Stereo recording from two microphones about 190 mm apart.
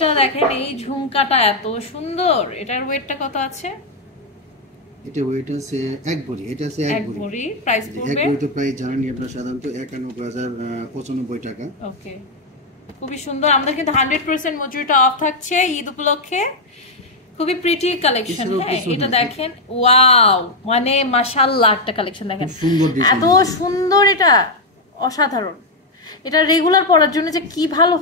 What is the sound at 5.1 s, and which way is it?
Speech, 40° right (ahead or behind).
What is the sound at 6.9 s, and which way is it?
A woman's voice, 40° left (ahead or behind).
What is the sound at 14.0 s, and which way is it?
A woman's voice, 40° left (ahead or behind).